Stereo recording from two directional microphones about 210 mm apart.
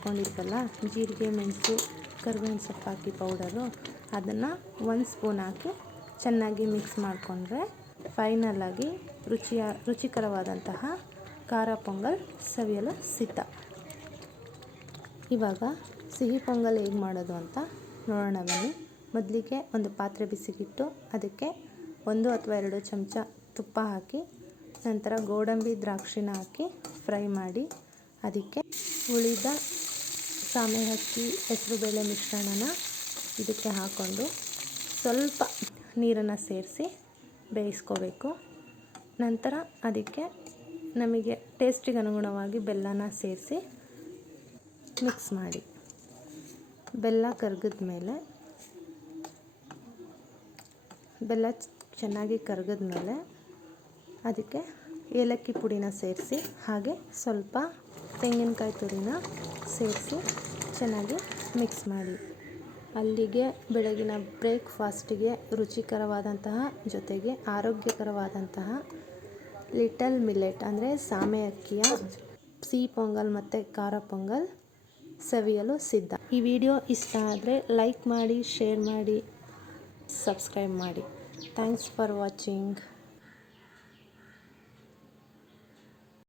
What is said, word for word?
ಹಾಕ್ಕೊಂಡಿರ್ತಲ್ಲ ಜೀರಿಗೆ ಮೆಣಸು ಕರಿಬೇವಿನ ಸೊಪ್ಪು ಹಾಕಿ ಪೌಡರು ಅದನ್ನು ಒಂದು ಸ್ಪೂನ್ ಹಾಕಿ ಚೆನ್ನಾಗಿ ಮಿಕ್ಸ್ ಮಾಡಿಕೊಂಡ್ರೆ ಫೈನಲಾಗಿ ರುಚಿಯ ರುಚಿಕರವಾದಂತಹ ಖಾರ ಪೊಂಗಲ್ ಸವಿಯಲು ಸಿದ್ಧ. ಇವಾಗ ಸಿಹಿ ಪೊಂಗಲ್ ಹೇಗೆ ಮಾಡೋದು ಅಂತ ನೋಡೋಣ ಬನ್ನಿ. ಮೊದಲಿಗೆ ಒಂದು ಪಾತ್ರೆ ಬಿಸಿಗಿಟ್ಟು ಅದಕ್ಕೆ ಒಂದು ಅಥವಾ ಎರಡು ಚಮಚ ತುಪ್ಪ ಹಾಕಿ ನಂತರ ಗೋಡಂಬಿ ದ್ರಾಕ್ಷಿನ ಹಾಕಿ ಫ್ರೈ ಮಾಡಿ ಅದಕ್ಕೆ ಉಳಿದ ಸಾಮೆ ಅಕ್ಕಿ ಹೆಸರುಬೇಳೆ ಮಿಶ್ರಣನ ಇದಕ್ಕೆ ಹಾಕ್ಕೊಂಡು ಸ್ವಲ್ಪ ನೀರನ್ನು ಸೇರಿಸಿ ಬೇಯಿಸ್ಕೋಬೇಕು. ನಂತರ ಅದಕ್ಕೆ ನಮಗೆ ಟೇಸ್ಟಿಗೆ ಅನುಗುಣವಾಗಿ ಬೆಲ್ಲನ ಸೇರಿಸಿ ಮಿಕ್ಸ್ ಮಾಡಿ. ಬೆಲ್ಲ ಕರಗಿದ ಮೇಲೆ ಬೆಲ್ಲ ಚೆನ್ನಾಗಿ ಕರಗಿದ ಮೇಲೆ ಅದಕ್ಕೆ ಏಲಕ್ಕಿ ಪುಡಿನ ಸೇರಿಸಿ ಹಾಗೆ ಸ್ವಲ್ಪ ತೆಂಗಿನಕಾಯಿ ತುರಿನ ಸೇರಿಸಿ ಚೆನ್ನಾಗಿ ಮಿಕ್ಸ್ ಮಾಡಿ. ಅಲ್ಲಿಗೆ ಬೆಳಗಿನ ಬ್ರೇಕ್ಫಾಸ್ಟಿಗೆ ರುಚಿಕರವಾದಂತಹ ಜೊತೆಗೆ ಆರೋಗ್ಯಕರವಾದಂತಹ ಲಿಟಲ್ ಮಿಲೆಟ್ ಅಂದರೆ ಸಾಮೆ ಅಕ್ಕಿಯ ಸಿಹಿ ಪೊಂಗಲ್ ಮತ್ತು ಖಾರ ಪೊಂಗಲ್ ಸವಿಯಲು ಸಿದ್ಧ. ಈ ವಿಡಿಯೋ ಇಷ್ಟ ಆದರೆ ಲೈಕ್ ಮಾಡಿ, ಶೇರ್ ಮಾಡಿ, ಸಬ್ಸ್ಕ್ರೈಬ್ ಮಾಡಿ. Thanks for watching.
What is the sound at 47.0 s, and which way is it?
Speech, 15° left (ahead or behind).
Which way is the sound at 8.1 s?
10° left (ahead or behind).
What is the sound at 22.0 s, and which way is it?
Speech, 10° left (ahead or behind).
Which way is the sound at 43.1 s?
10° left (ahead or behind).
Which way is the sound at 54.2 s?
15° left (ahead or behind).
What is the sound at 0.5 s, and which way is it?
A woman's voice, 10° left (ahead or behind).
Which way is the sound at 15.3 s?
20° left (ahead or behind).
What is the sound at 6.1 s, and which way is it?
A woman's voice, 10° left (ahead or behind).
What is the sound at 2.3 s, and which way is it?
A woman's voice, 10° left (ahead or behind).